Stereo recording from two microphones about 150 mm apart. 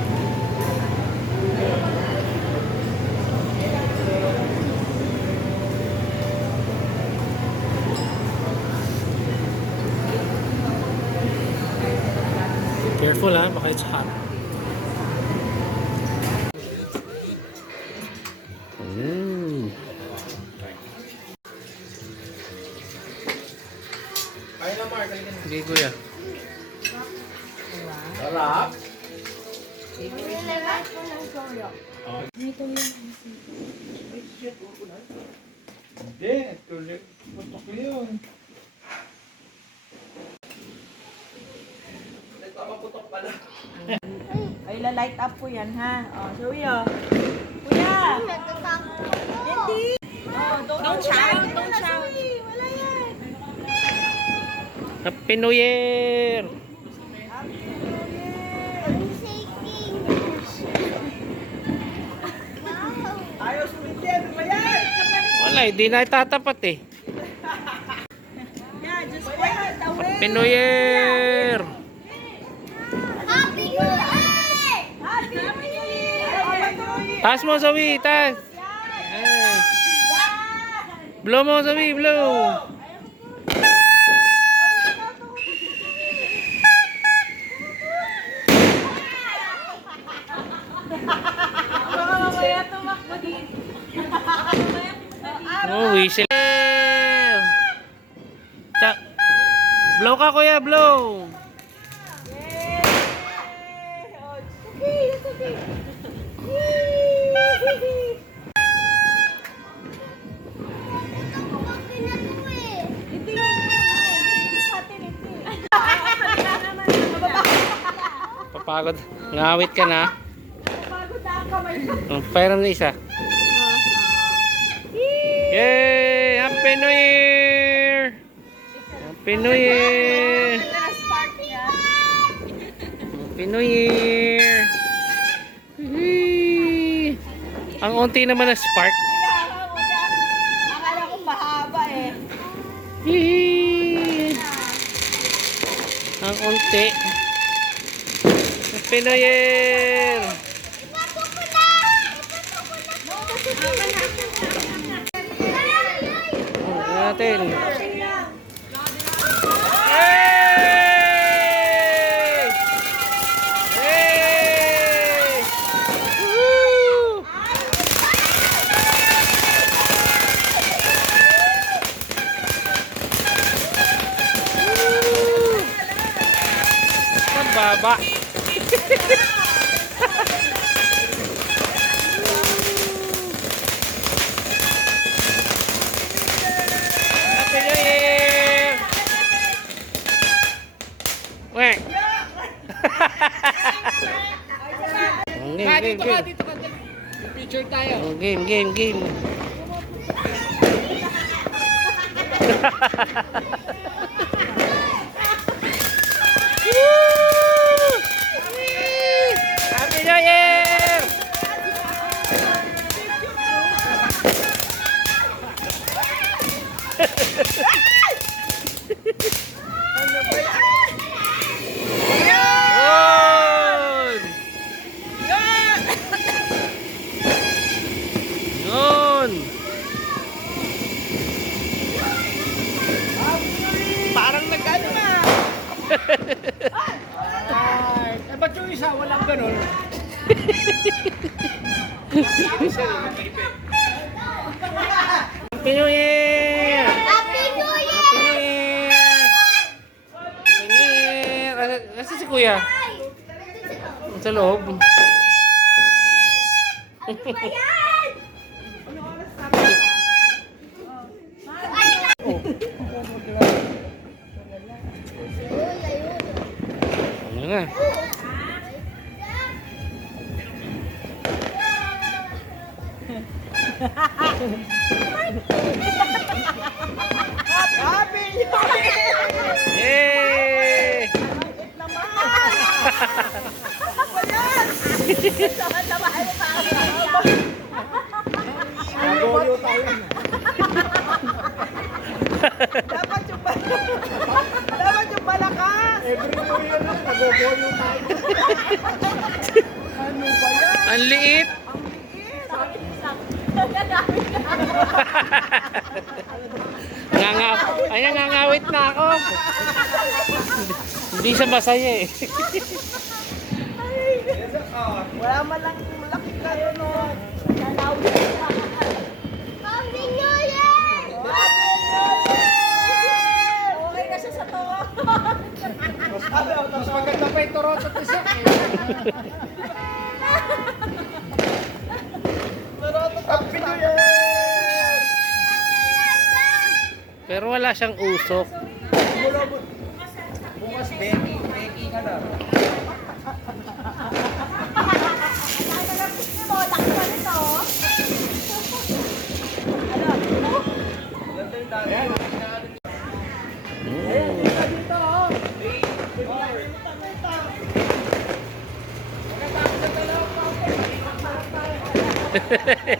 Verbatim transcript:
Careful ha, baka it's hot. Mm. Sige kuya. Sarap. Nilagay ko ng soyo. Ito yung hindi, tuloy. Putok yun. Nagpapaputok pala. Ay, la-light up po yan, ha? O, so kuya. Kuya! Hindi! Oh, don't, don't shout! Don't shout! Wala yan! Happy New Year! Happy New Year! I'm shaking! Wow! Ayaw sumit yan! Bayan! Wala, hindi na itatapat eh. Yeah, just point it away! Happy New Year! Happy New Year! Happy New Year! Taas mo, Zoe! Taas! Yan! Blow mo, Zoe! Blow! Mamaya tumakbo dito. Oh, whistle! Blow ka, kuya! Blow! Papagod. Ngawit ka na. Papagod na ang kamay ko. Oh, pairam na isa. Yay! Happy New Year! Happy New Year! Happy New Year! Ang unti naman na spark. Akala ko mahaba eh. Ang unti. Happy New Year! Natin. Baba. Wek. Ah, dito ka, dito ka. Picture tayo. Oh, game, game, game. Happy New Year! Ano ba yan? Parang nag-ano na. Ay, eh ba't yung isa walang ganun? Happy New Year! Happy New Year! Happy New Year! Happy New Year! Kasi si Kuya? Sa loob. Ano ba yan? Ano na? Happy New Year! Yay! Maliit naman! Ayan! Saan naman tayo tayo? Nagoyo tayo na. Dapat yung dapat yung malakas. Every New Year lang, nagogoyo tayo. Ano ba yan? Ang liit. Ang liit. Nganga, ayan, ngangawit na ako. Hindi siya masaya eh. Wala man lang laki kayo no. Nanawit na. Happy New Year! Okay na siya sa to. Mas maganda pa yung Toronto to siya. Toronto Happy New Year! Pero wala siyang usok. Bukas Becky, Becky ka na. Ayan, dito, dito, oh. Pagkatapos sa dalawa pa,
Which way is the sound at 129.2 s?
10° left (ahead or behind).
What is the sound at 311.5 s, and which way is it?
Speech, 10° right (ahead or behind).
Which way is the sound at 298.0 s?
5° left (ahead or behind).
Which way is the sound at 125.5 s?
10° left (ahead or behind).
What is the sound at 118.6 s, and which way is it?
Speech, 20° left (ahead or behind).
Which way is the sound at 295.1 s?
50° left (ahead or behind).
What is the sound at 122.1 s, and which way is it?
Speech, 15° left (ahead or behind).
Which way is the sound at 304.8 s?
5° left (ahead or behind).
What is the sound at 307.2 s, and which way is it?
Speech, 5° right (ahead or behind).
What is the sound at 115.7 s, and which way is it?
Chatter, 5° left (ahead or behind).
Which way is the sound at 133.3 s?
5° left (ahead or behind).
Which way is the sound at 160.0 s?
5° right (ahead or behind).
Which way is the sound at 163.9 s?
5° right (ahead or behind).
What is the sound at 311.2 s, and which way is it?
Speech, 10° left (ahead or behind).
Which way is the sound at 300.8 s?
10° left (ahead or behind).